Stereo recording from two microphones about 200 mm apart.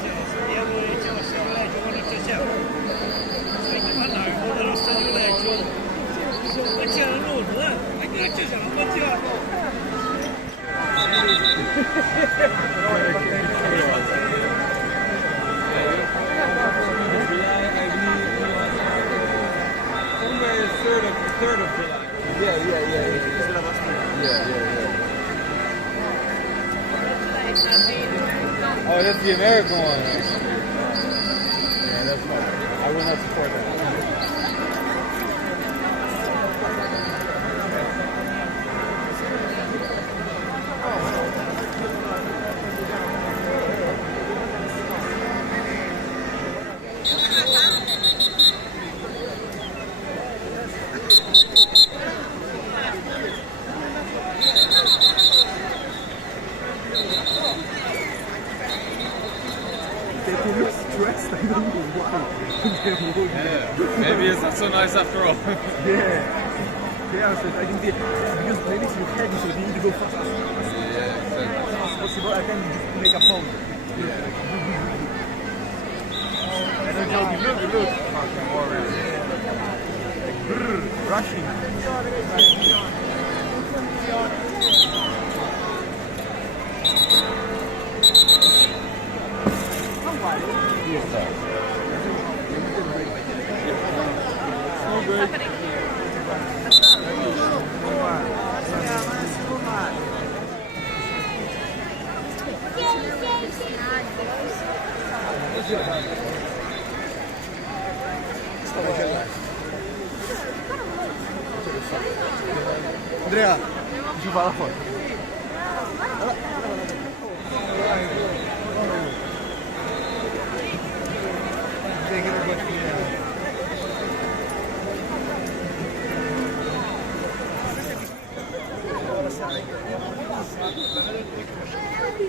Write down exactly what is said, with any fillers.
Я вылетелся в лечу, вони це все. Свої манаю, вони розставили лечу. Оце, ну, да? А не оце, оце. Third of July. Yeah, yeah, yeah, yeah. Yeah, yeah, yeah. Oh, that's the American one. Right? Yeah, that's fine. I will not support that. Stressed, I don't know why. Yeah, maybe it's not so nice after all. Yeah. Yeah, so I think the, because maybe it's your head, so you need to go fast. Yeah, exactly. It's possible, I can just make a pose. Yeah. And then you'll be look, look. Fucking warrior. Like, brrr, rushing. Yes, sir. What's happening here? Andrea, deixa eu falar fora.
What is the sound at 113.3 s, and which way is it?
Speech, 45° left (ahead or behind).